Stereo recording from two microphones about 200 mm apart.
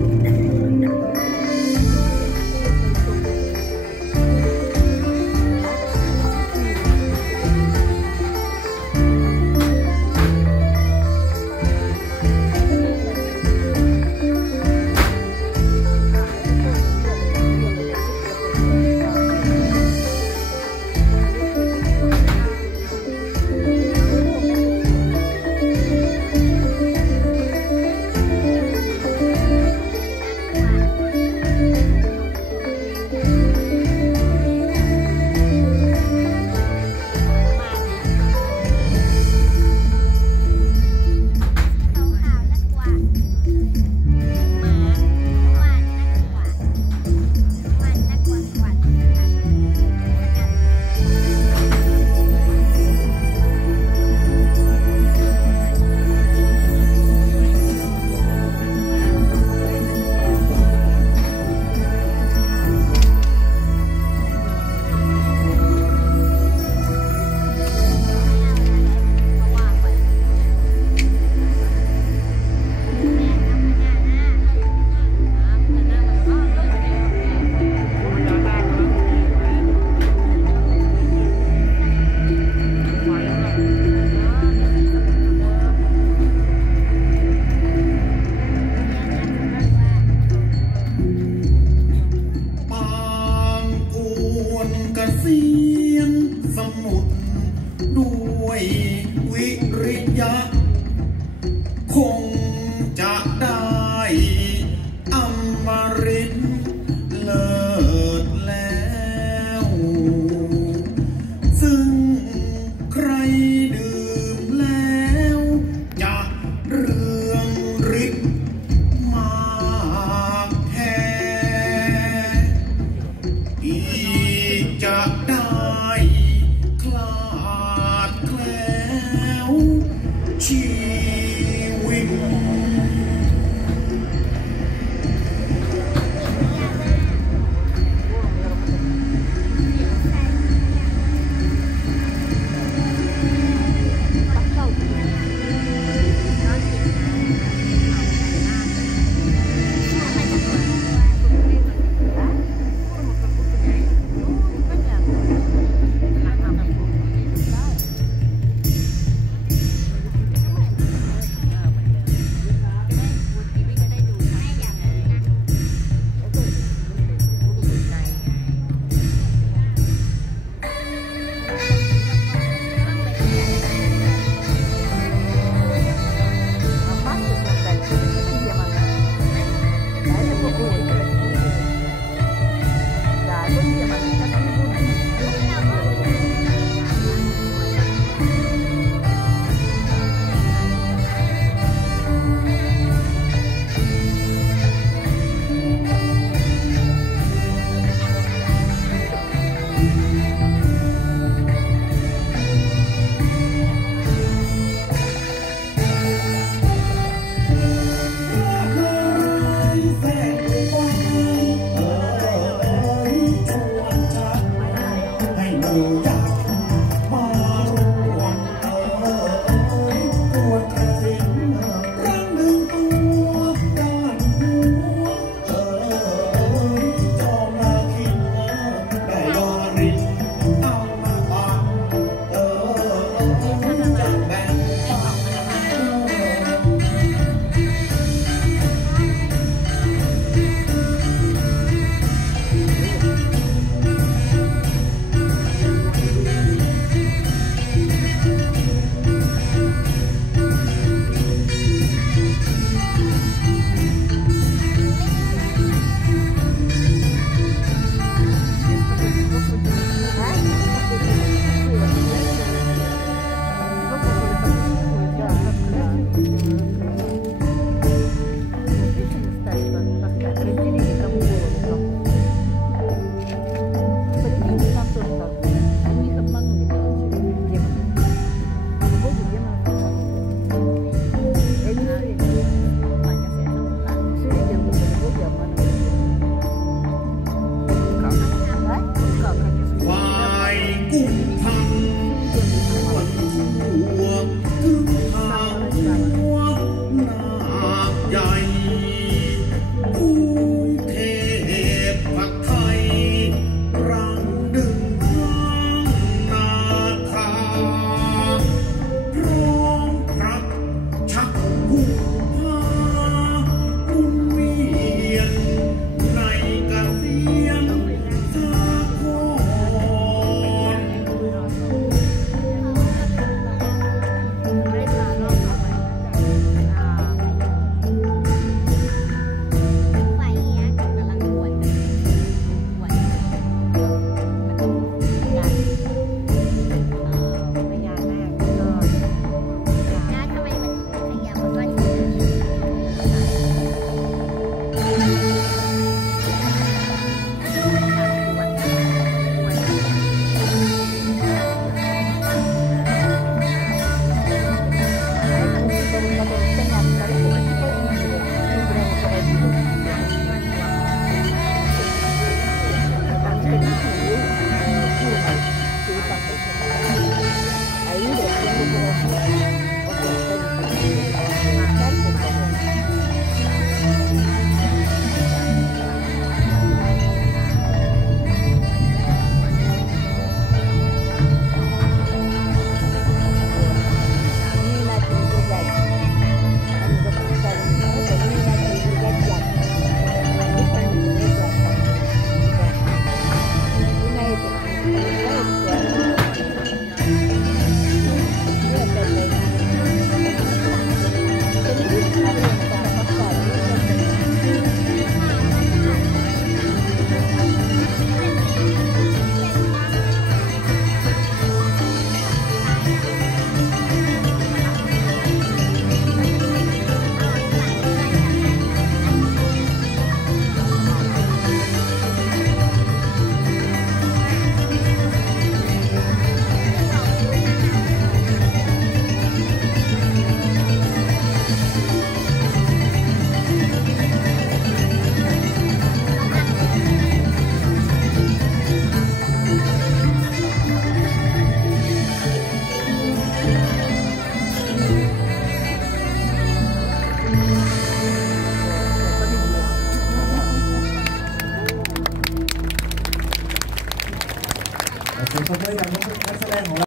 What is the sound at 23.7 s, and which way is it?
Music, 45° left (ahead or behind).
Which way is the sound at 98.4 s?
50° left (ahead or behind).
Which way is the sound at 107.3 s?
50° left (ahead or behind).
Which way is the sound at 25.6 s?
45° left (ahead or behind).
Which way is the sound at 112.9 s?
50° left (ahead or behind).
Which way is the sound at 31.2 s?
45° left (ahead or behind).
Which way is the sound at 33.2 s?
45° left (ahead or behind).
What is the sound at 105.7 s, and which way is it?
Music, 50° left (ahead or behind).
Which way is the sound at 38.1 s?
45° left (ahead or behind).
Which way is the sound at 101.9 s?
50° left (ahead or behind).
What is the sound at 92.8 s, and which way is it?
Music, 50° left (ahead or behind).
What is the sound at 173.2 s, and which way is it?
Music, 55° left (ahead or behind).